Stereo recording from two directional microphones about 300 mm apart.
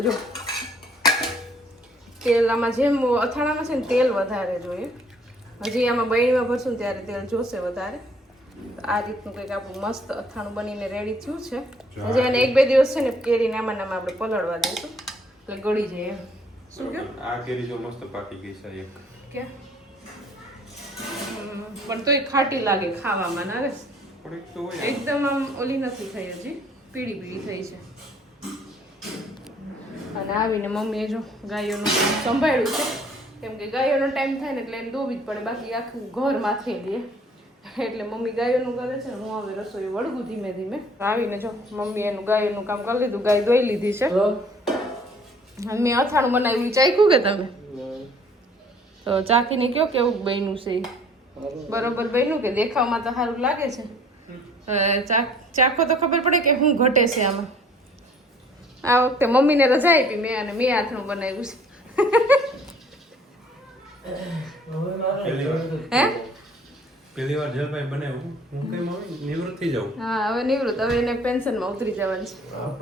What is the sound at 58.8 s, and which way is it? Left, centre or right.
Speech, centre.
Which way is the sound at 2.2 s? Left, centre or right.
Centre.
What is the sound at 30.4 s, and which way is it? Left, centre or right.
A woman's voice, centre.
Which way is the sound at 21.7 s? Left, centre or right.
Centre.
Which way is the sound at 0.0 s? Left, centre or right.
Centre.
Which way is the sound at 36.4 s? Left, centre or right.
Centre.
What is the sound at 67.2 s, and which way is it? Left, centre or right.
Speech, centre.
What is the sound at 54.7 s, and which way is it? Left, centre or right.
A woman's voice, right.